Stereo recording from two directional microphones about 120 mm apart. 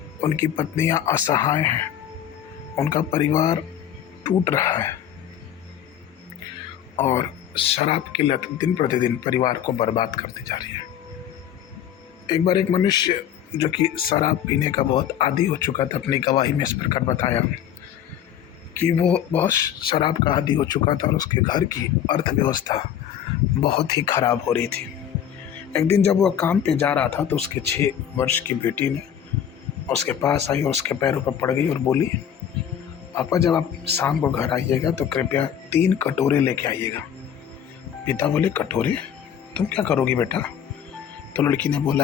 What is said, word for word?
उनकी पत्नियां असहाय हैं, उनका परिवार टूट रहा है और शराब की लत दिन प्रतिदिन परिवार को बर्बाद करती जा रही है। एक बार एक मनुष्य जो कि शराब पीने का बहुत आदी हो चुका था, अपनी गवाही में इस प्रकार बताया कि वो बहुत शराब का आदी हो चुका था और उसके घर की अर्थव्यवस्था बहुत ही खराब हो रही थी। एक दिन जब वह काम पे जा रहा था तो उसके छः वर्ष की बेटी ने उसके पास आई और उसके पैरों पर पड़ गई और बोली, पापा जब आप शाम को घर आइएगा तो कृपया तीन कटोरे लेके आइएगा। पिता बोले, कटोरे? तुम क्या करोगी बेटा? तो लड़की ने बोला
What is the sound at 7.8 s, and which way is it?
Speech, 70° left (ahead or behind).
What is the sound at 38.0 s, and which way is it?
Speech, 15° left (ahead or behind).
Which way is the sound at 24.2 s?
25° left (ahead or behind).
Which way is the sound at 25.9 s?
25° left (ahead or behind).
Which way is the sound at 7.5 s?
50° left (ahead or behind).